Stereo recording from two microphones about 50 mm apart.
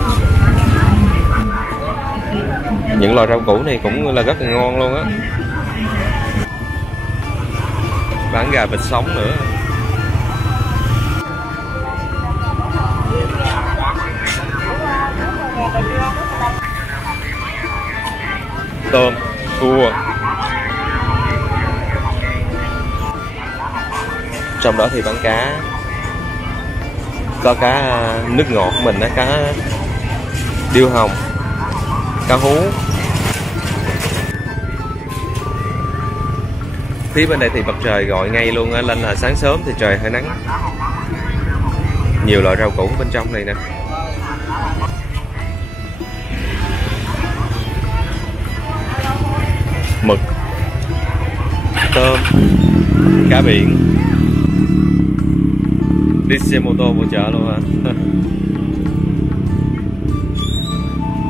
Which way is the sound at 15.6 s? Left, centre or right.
Centre.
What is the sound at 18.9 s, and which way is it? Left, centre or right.
Speech, left.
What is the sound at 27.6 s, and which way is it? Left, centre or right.
A man's voice, left.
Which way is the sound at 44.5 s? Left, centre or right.
Centre.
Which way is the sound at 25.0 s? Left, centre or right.
Centre.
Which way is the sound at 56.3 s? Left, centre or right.
Left.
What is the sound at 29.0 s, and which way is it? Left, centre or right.
Speech, left.